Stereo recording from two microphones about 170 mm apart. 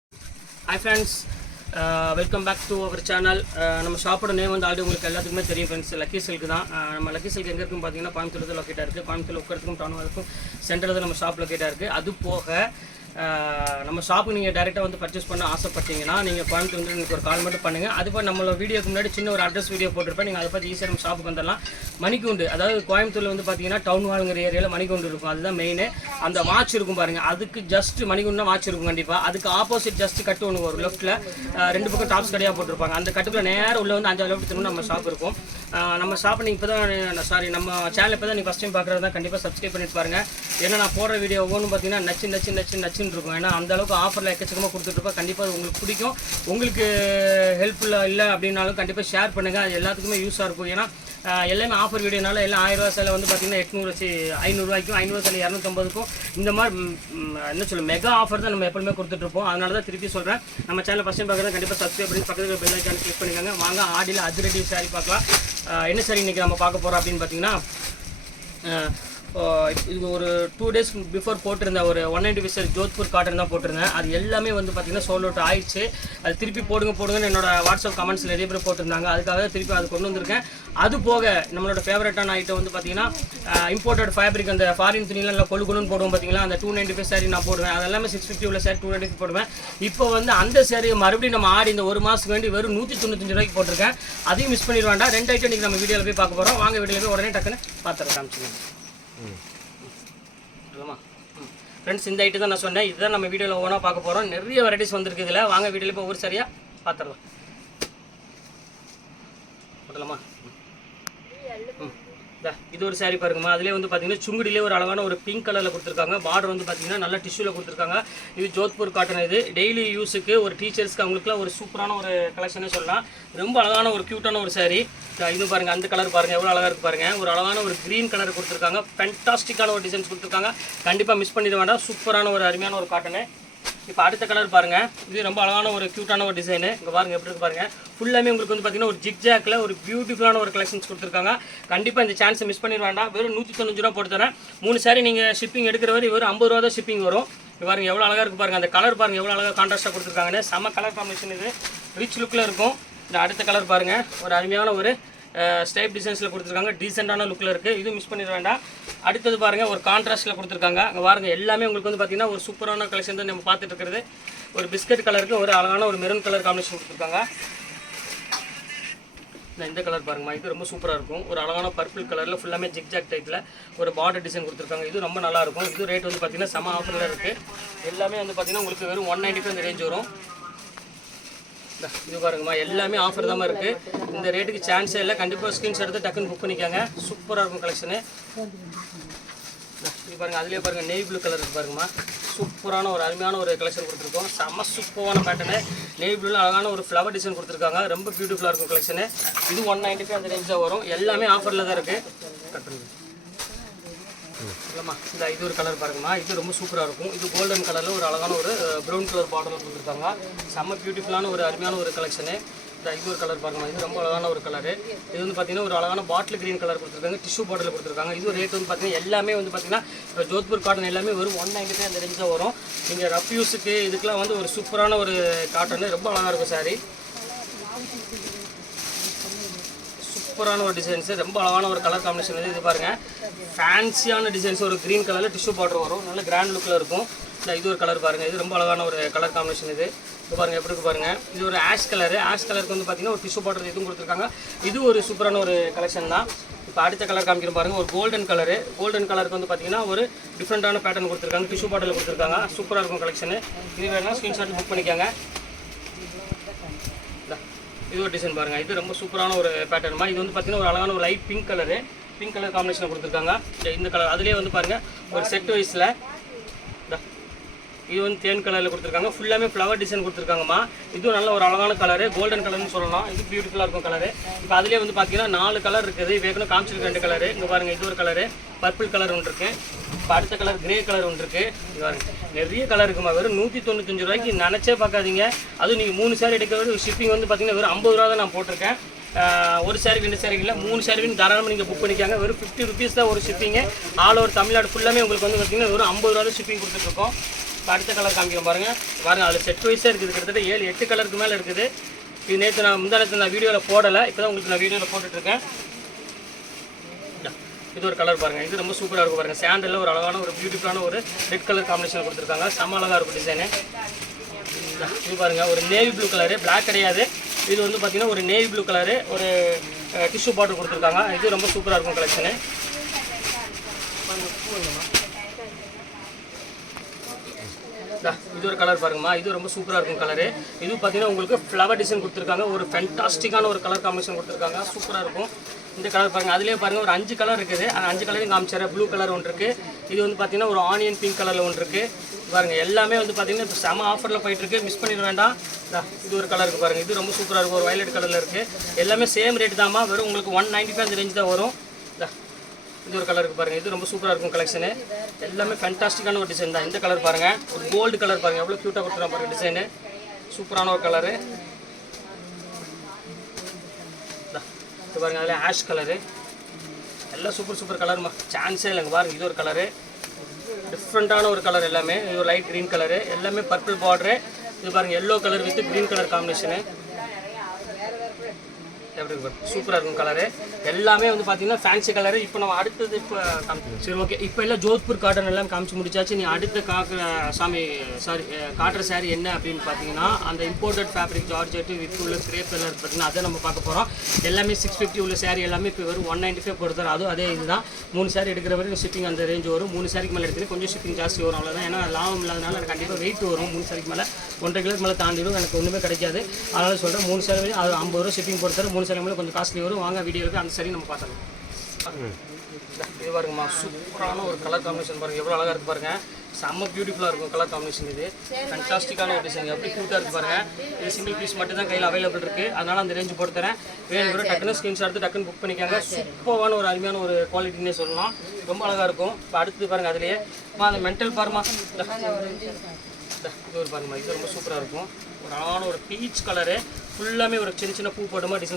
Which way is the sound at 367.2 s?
5° left (ahead or behind).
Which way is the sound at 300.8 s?
5° left (ahead or behind).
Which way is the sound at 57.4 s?
10° left (ahead or behind).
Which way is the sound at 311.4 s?
5° left (ahead or behind).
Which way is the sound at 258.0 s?
5° left (ahead or behind).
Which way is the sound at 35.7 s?
15° left (ahead or behind).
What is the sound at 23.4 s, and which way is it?
Speech, 10° left (ahead or behind).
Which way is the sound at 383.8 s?
5° left (ahead or behind).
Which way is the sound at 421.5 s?
5° left (ahead or behind).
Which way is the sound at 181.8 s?
5° left (ahead or behind).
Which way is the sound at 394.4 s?
5° left (ahead or behind).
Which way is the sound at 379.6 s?
5° left (ahead or behind).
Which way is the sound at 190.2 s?
Centre (ahead or behind).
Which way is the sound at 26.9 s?
10° left (ahead or behind).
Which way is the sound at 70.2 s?
5° left (ahead or behind).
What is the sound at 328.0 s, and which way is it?
Speech, 5° left (ahead or behind).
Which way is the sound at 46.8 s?
15° left (ahead or behind).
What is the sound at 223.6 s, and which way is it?
Speech, centre (ahead or behind).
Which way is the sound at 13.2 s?
15° left (ahead or behind).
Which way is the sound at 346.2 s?
Centre (ahead or behind).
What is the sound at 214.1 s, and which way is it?
Speech, 5° left (ahead or behind).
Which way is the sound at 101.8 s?
5° left (ahead or behind).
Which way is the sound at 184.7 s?
5° left (ahead or behind).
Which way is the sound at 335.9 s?
Centre (ahead or behind).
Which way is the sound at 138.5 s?
5° left (ahead or behind).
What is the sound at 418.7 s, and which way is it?
A man's voice, centre (ahead or behind).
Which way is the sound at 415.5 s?
Centre (ahead or behind).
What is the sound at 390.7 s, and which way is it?
Speech, 5° left (ahead or behind).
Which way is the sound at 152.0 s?
Centre (ahead or behind).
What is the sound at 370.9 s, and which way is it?
Speech, 5° left (ahead or behind).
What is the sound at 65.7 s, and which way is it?
Speech, 5° left (ahead or behind).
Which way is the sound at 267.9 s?
5° left (ahead or behind).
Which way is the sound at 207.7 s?
5° left (ahead or behind).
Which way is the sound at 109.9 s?
5° left (ahead or behind).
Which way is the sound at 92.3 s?
5° left (ahead or behind).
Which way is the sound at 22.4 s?
10° left (ahead or behind).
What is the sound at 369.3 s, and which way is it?
Speech, centre (ahead or behind).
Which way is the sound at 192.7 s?
5° left (ahead or behind).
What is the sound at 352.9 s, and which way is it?
Speech, 5° left (ahead or behind).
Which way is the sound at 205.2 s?
5° left (ahead or behind).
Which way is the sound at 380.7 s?
15° left (ahead or behind).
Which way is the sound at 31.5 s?
5° left (ahead or behind).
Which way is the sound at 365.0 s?
5° left (ahead or behind).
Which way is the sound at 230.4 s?
Centre (ahead or behind).